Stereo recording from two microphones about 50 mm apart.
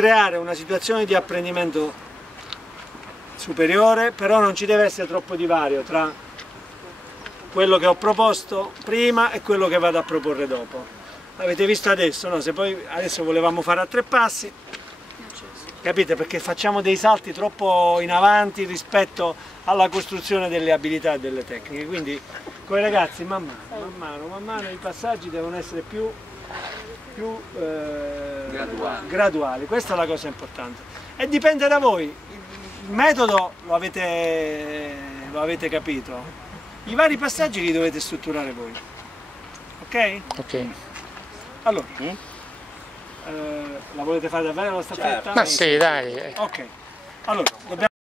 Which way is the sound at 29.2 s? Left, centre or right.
Centre.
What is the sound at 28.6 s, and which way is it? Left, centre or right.
A man's voice, right.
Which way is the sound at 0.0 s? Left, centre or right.
Centre.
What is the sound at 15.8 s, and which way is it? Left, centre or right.
Speech, centre.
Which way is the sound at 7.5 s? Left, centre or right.
Centre.